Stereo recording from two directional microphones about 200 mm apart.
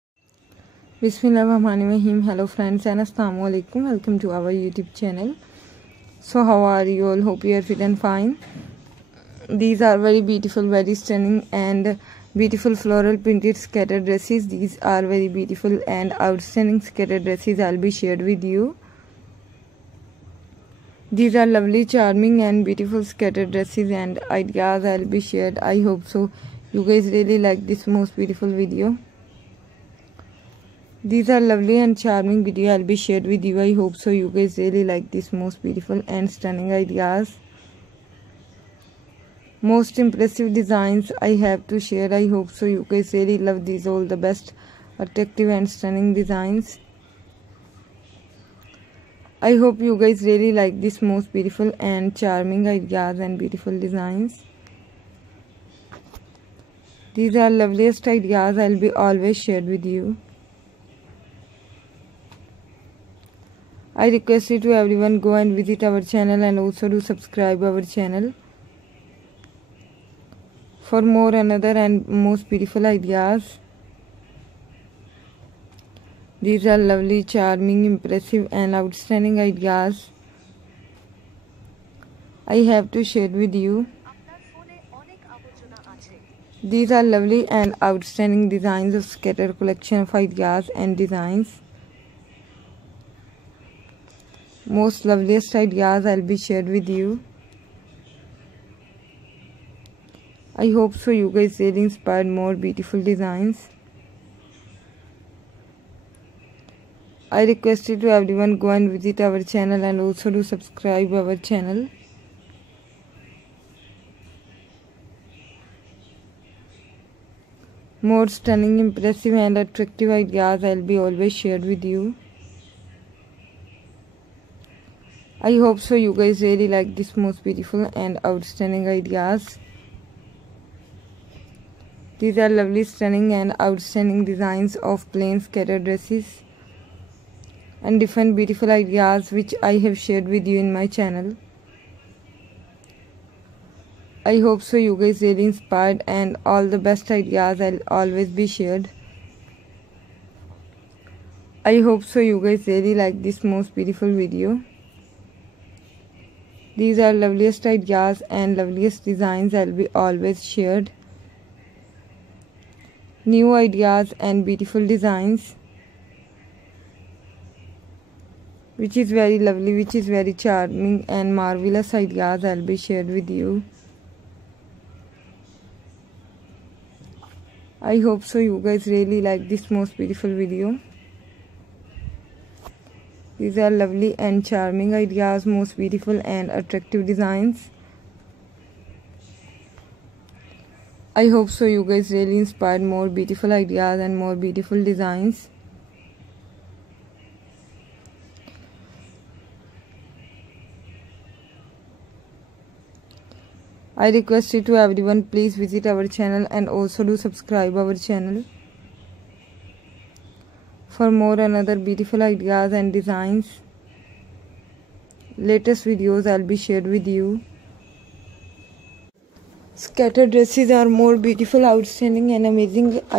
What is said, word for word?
Bismillahirrahmanirrahim. Hello friends and assalamu alaikum. Welcome to our YouTube channel. So how are you all? Hope you are fit and fine. These are very beautiful, very stunning and beautiful floral printed scattered dresses. These are very beautiful and outstanding scattered dresses I'll be shared with you. These are lovely, charming and beautiful scattered dresses and ideas I'll be shared. I hope so you guys really like this most beautiful video. These are lovely and charming video I'll be shared with you. I hope so you guys really like this most beautiful and stunning ideas. Most impressive designs I have to share. I hope so you guys really love these all the best attractive and stunning designs. I hope you guys really like this most beautiful and charming ideas and beautiful designs. These are loveliest ideas I'll be always shared with you. I request you to everyone go and visit our channel and also do subscribe our channel for more another and most beautiful ideas. These are lovely, charming, impressive and outstanding ideas I have to share with you. These are lovely and outstanding designs of scattered collection of ideas and designs. Most loveliest ideas I'll be shared with you. I hope so you guys really inspired more beautiful designs. I request you to everyone go and visit our channel and also do subscribe our channel more stunning, impressive and attractive ideas I'll be always shared with you. I hope so you guys really like this most beautiful and outstanding ideas. These are lovely, stunning and outstanding designs of plain scattered dresses and different beautiful ideas which I have shared with you in my channel. I hope so you guys really inspired and all the best ideas I'll always be shared. I hope so you guys really like this most beautiful video. These are loveliest ideas and loveliest designs I'll be always shared. New ideas and beautiful designs which is very lovely, which is very charming and marvelous ideas I'll be shared with you. I hope so you guys really like this most beautiful video. These are lovely and charming ideas, most beautiful and attractive designs. I hope so you guys really inspired more beautiful ideas and more beautiful designs. I request you to everyone please visit our channel and also do subscribe our channel for more another beautiful ideas and designs. Latest videos I'll be shared with you. Scattered dresses are more beautiful, outstanding and amazing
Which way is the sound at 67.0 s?
25° right (ahead or behind).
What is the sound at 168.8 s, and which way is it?
Speech, 5° right (ahead or behind).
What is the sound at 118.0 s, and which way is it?
Speech, 15° right (ahead or behind).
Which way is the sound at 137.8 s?
20° right (ahead or behind).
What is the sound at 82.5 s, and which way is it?
Speech, 25° right (ahead or behind).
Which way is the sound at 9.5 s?
10° right (ahead or behind).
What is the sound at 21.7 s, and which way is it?
Speech, 25° right (ahead or behind).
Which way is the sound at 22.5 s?
Centre (ahead or behind).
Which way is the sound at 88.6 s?
20° right (ahead or behind).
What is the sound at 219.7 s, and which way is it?
A woman's voice, 20° right (ahead or behind).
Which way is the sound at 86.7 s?
15° right (ahead or behind).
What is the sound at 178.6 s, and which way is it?
A woman's voice, 15° right (ahead or behind).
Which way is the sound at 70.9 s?
25° right (ahead or behind).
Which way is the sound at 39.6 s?
15° right (ahead or behind).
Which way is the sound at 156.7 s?
20° right (ahead or behind).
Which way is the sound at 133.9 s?
10° right (ahead or behind).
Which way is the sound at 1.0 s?
20° right (ahead or behind).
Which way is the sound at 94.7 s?
20° right (ahead or behind).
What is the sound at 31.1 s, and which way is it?
Speech, 15° right (ahead or behind).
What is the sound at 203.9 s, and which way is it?
A woman's voice, 25° right (ahead or behind).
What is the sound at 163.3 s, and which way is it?
A woman's voice, 25° right (ahead or behind).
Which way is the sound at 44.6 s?
20° right (ahead or behind).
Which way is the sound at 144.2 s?
20° right (ahead or behind).